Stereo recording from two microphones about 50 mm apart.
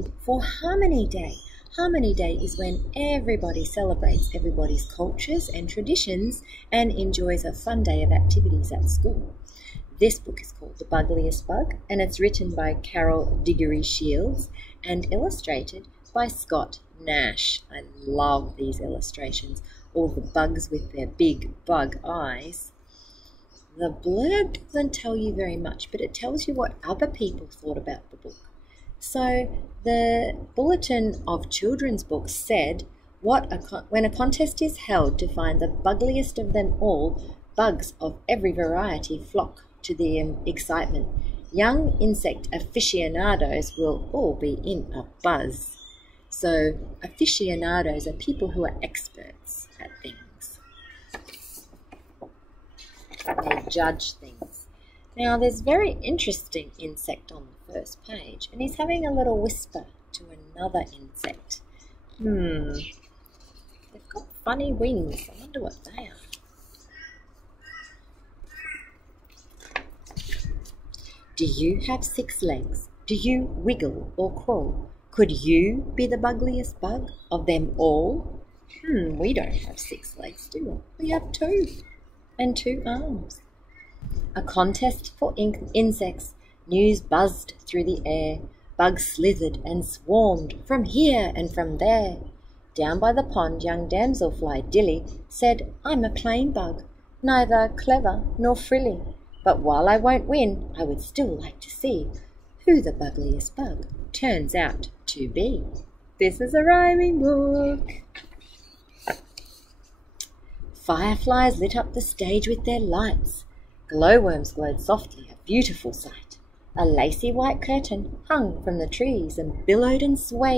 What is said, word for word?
For Harmony Day, Harmony Day is when everybody celebrates everybody's cultures and traditions and enjoys a fun day of activities at school. This book is called The Buggliest Bug, and it's written by Carol Diggory Shields and illustrated by Scott Nash. I love these illustrations, all the bugs with their big bug eyes. The blurb doesn't tell you very much, but it tells you what other people thought about the book. So the Bulletin of Children's Books said, "What a con when a contest is held to find the buggliest of them all, bugs of every variety flock to the um, excitement. Young insect aficionados will all be in a buzz." So aficionados are people who are experts at things. They judge things. Now there's a very interesting insect on the first page, and he's having a little whisper to another insect. Hmm, they've got funny wings. I wonder what they are. Do you have six legs? Do you wiggle or crawl? Could you be the buggliest bug of them all? Hmm, we don't have six legs, do we? We have two, and two arms. A contest for in insects. News buzzed through the air. Bugs slithered and swarmed from here and from there. Down by the pond, young damselfly Dilly said, "I'm a plain bug, neither clever nor frilly. But while I won't win, I would still like to see who the buggliest bug turns out to be." This is a rhyming book. Fireflies lit up the stage with their lights. Glowworms glowed softly, a beautiful sight. A lacy white curtain hung from the trees and billowed and swayed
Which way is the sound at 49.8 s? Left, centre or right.
Centre.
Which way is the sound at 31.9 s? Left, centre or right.
Centre.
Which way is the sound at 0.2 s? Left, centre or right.
Centre.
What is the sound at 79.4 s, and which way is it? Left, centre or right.
Speech, centre.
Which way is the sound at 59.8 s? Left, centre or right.
Centre.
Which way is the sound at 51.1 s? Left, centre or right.
Centre.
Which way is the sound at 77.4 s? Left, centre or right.
Centre.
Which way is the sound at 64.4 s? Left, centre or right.
Centre.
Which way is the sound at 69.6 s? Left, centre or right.
Centre.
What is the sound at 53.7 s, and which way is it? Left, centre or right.
A woman's voice, centre.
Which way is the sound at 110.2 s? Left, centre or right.
Centre.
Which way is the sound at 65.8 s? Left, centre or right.
Centre.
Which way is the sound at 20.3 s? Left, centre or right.
Centre.